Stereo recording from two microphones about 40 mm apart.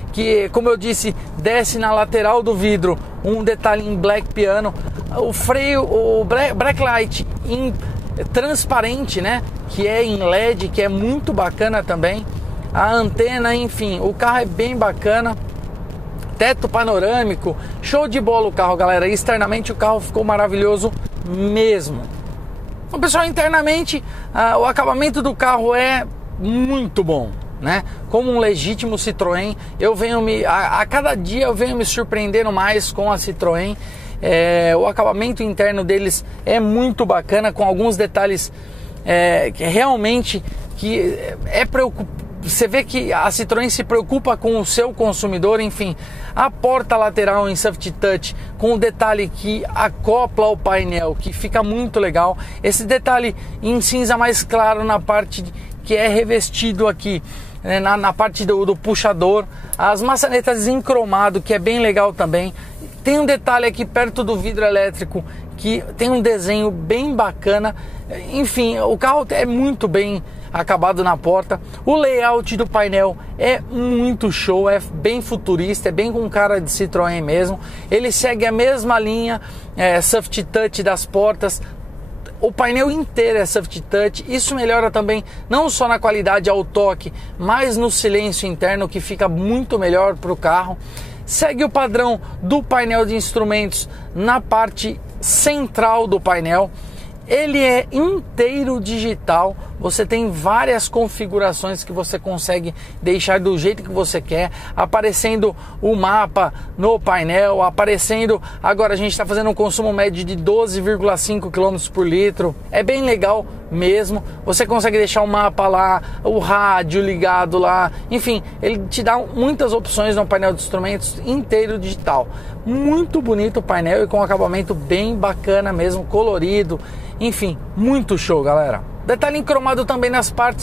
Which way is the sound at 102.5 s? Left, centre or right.
Centre.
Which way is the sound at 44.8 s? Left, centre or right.
Centre.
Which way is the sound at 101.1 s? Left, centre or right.
Right.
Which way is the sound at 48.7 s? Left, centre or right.
Centre.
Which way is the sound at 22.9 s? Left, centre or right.
Centre.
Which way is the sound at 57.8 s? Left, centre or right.
Right.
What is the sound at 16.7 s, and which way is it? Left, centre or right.
Speech, right.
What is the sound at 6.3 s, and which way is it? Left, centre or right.
Speech, centre.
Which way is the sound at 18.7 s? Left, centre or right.
Centre.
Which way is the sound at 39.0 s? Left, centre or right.
Centre.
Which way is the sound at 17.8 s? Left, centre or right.
Centre.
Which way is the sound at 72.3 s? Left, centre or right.
Right.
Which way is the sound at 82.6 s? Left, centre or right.
Centre.